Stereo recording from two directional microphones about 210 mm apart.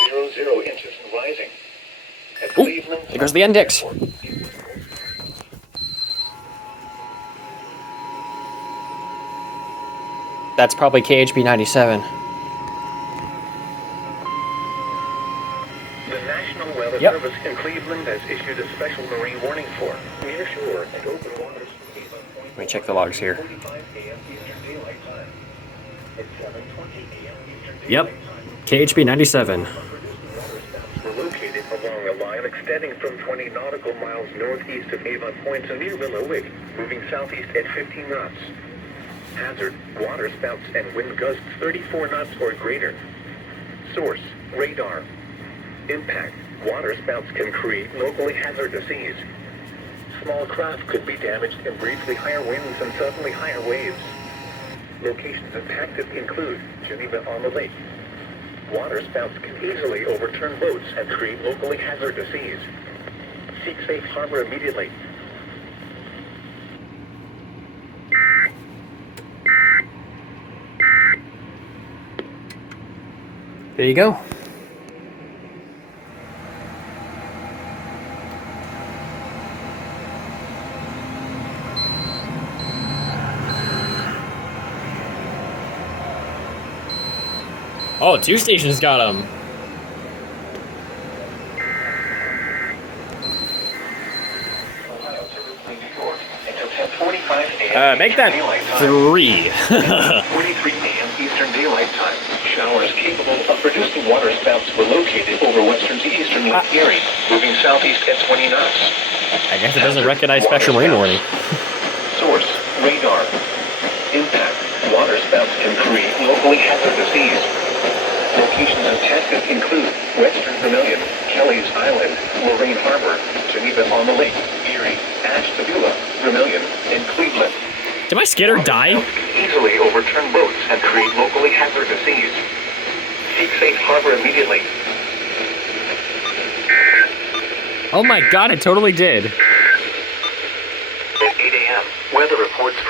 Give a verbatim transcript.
Zero, zero inches and rising. Oh, there goes the index. That's probably K H B ninety-seven. The National Weather yep. Service in Cleveland has issued a special marine warning for near shore and open waters. Let me check the logs here. Yep, K H B ninety-seven. We're located along a line extending from twenty nautical miles northeast of Avon Point to near Willow Lake, moving southeast at fifteen knots. Hazard, water spouts and wind gusts thirty-four knots or greater. Source, radar. Impact, water spouts can create locally hazardous seas. Small craft could be damaged in briefly higher winds and suddenly higher waves. Locations impacted include Geneva on the Lake. Water spouts can easily overturn boats and create locally hazardous seas. Seek safe harbor immediately. There you go. Oh, two stations got him. Uh, make that three. twenty-three a m Eastern Daylight Time. Showers capable of producing water spouts were located over western to eastern Lake ah. Erie, moving southeast at twenty knots. I guess it doesn't recognize special marine warning. Source, radar. Impact, water spouts can create locally hazardous seas. Locations of Taskus include Western Vermilion, Kelly's Island, Lorraine Harbor, Geneva on the Lake, Erie, Ashtabula, Vermilion, and Cleveland. Did my skidder die? Easily overturn boats and create locally hazardous seas. Seek safe harbor immediately. Oh my god, it totally did. At eight a m, weather reports for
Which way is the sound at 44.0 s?
10° right (ahead or behind).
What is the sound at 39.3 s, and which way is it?
Speech, 5° right (ahead or behind).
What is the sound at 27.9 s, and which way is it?
Speech, 10° left (ahead or behind).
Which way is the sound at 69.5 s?
15° right (ahead or behind).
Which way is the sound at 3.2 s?
Centre (ahead or behind).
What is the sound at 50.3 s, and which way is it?
Speech, 20° right (ahead or behind).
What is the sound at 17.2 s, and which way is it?
Speech, 5° right (ahead or behind).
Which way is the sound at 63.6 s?
20° right (ahead or behind).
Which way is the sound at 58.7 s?
15° right (ahead or behind).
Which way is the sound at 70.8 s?
15° right (ahead or behind).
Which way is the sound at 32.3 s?
5° left (ahead or behind).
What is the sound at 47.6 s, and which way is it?
Speech, 10° right (ahead or behind).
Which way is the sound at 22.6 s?
5° left (ahead or behind).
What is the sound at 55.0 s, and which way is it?
Speech, 15° right (ahead or behind).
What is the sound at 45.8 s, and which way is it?
Speech, 10° right (ahead or behind).